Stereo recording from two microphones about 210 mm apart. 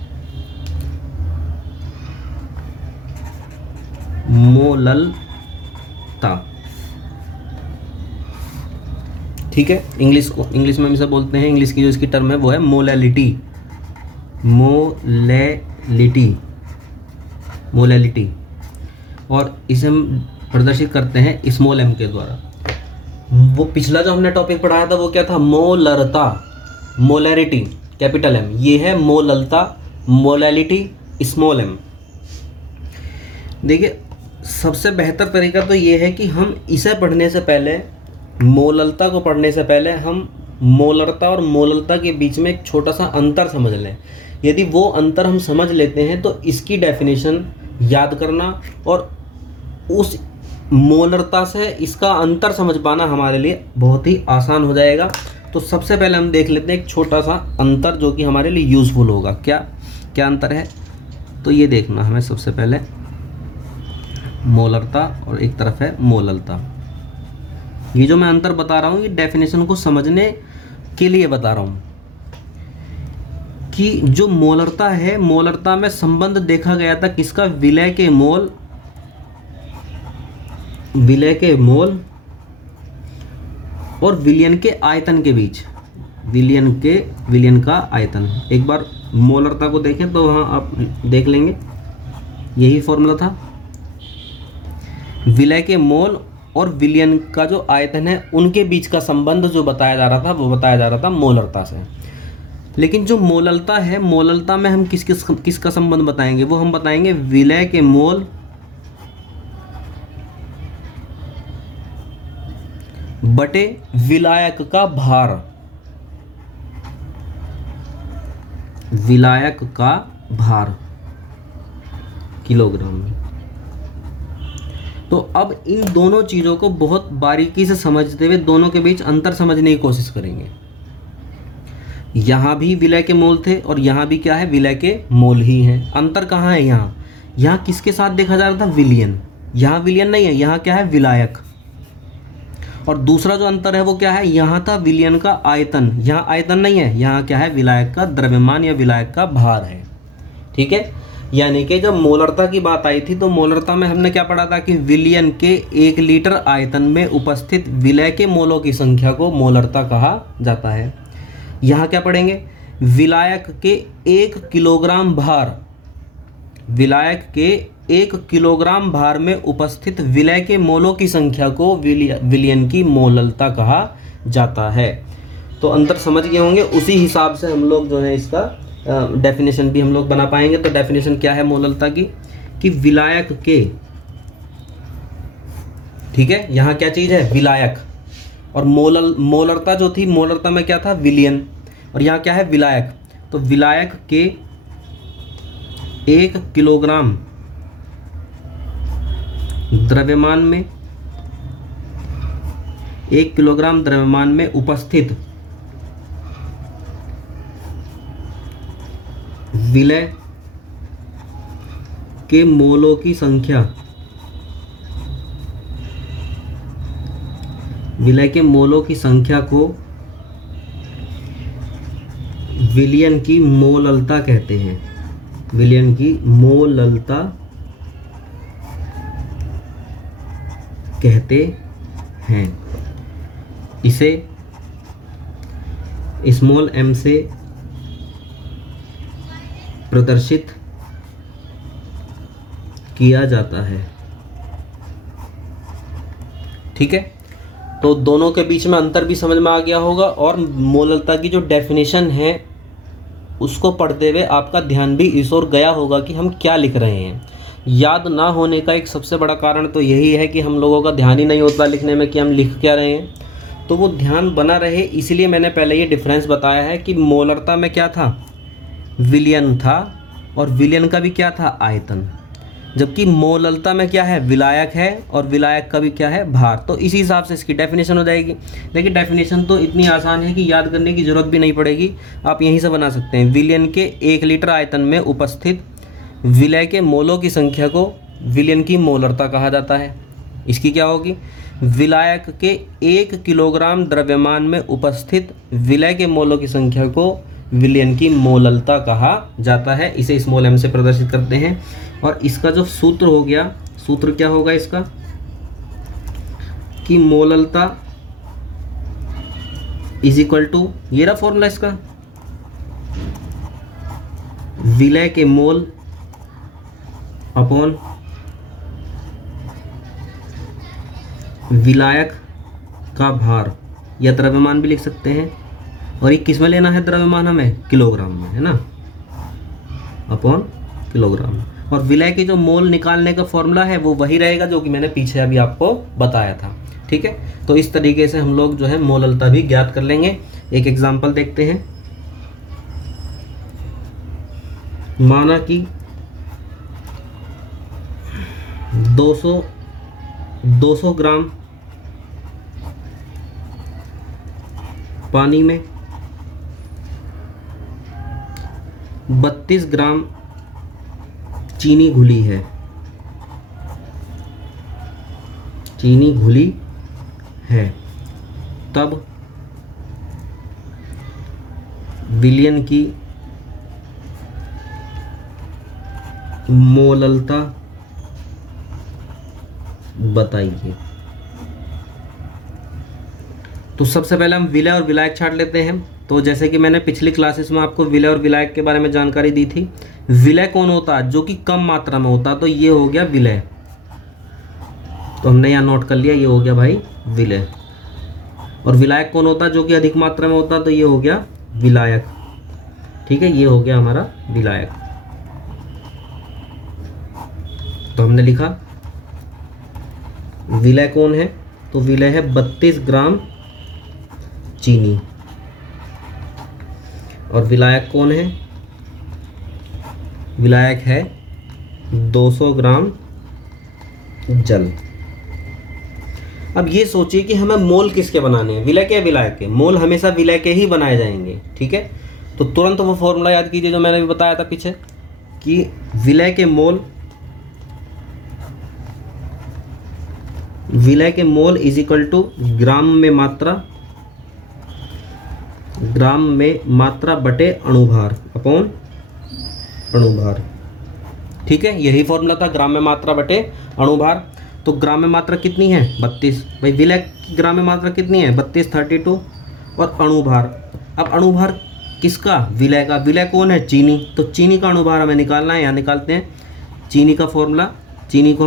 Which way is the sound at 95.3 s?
50° left (ahead or behind).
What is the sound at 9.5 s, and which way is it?
Speech, 40° left (ahead or behind).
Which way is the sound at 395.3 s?
60° left (ahead or behind).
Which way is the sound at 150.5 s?
25° left (ahead or behind).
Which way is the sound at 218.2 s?
60° left (ahead or behind).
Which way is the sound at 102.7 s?
50° left (ahead or behind).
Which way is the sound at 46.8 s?
35° left (ahead or behind).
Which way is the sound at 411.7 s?
60° left (ahead or behind).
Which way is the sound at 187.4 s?
45° left (ahead or behind).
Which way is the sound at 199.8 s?
65° left (ahead or behind).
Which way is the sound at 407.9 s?
60° left (ahead or behind).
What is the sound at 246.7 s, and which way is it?
Speech, 50° left (ahead or behind).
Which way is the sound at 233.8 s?
60° left (ahead or behind).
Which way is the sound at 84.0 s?
60° left (ahead or behind).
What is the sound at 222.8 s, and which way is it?
Speech, 60° left (ahead or behind).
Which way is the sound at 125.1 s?
60° left (ahead or behind).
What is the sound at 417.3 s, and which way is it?
Speech, 60° left (ahead or behind).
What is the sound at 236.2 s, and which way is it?
Speech, 65° left (ahead or behind).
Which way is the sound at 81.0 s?
60° left (ahead or behind).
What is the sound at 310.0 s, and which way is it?
Speech, 60° left (ahead or behind).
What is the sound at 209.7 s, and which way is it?
Speech, 60° left (ahead or behind).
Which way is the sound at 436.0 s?
55° left (ahead or behind).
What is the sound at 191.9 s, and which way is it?
A man's voice, 55° left (ahead or behind).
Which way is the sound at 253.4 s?
30° left (ahead or behind).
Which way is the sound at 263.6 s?
40° left (ahead or behind).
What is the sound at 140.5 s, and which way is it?
Speech, 55° left (ahead or behind).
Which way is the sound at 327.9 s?
60° left (ahead or behind).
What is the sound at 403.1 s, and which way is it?
Speech, 65° left (ahead or behind).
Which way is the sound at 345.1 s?
65° left (ahead or behind).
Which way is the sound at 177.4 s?
15° left (ahead or behind).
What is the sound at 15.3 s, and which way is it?
Speech, 60° left (ahead or behind).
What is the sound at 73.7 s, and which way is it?
Speech, 60° left (ahead or behind).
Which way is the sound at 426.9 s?
35° left (ahead or behind).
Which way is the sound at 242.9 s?
60° left (ahead or behind).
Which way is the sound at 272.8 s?
50° left (ahead or behind).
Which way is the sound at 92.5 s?
60° left (ahead or behind).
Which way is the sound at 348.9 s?
60° left (ahead or behind).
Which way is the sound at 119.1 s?
55° left (ahead or behind).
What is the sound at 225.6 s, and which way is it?
Speech, 60° left (ahead or behind).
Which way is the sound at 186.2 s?
50° left (ahead or behind).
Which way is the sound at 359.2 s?
60° left (ahead or behind).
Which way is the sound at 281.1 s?
60° left (ahead or behind).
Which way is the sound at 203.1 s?
65° left (ahead or behind).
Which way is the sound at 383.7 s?
60° left (ahead or behind).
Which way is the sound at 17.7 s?
65° left (ahead or behind).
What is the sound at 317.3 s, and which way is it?
Speech, 60° left (ahead or behind).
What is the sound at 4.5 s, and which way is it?
Speech, 60° left (ahead or behind).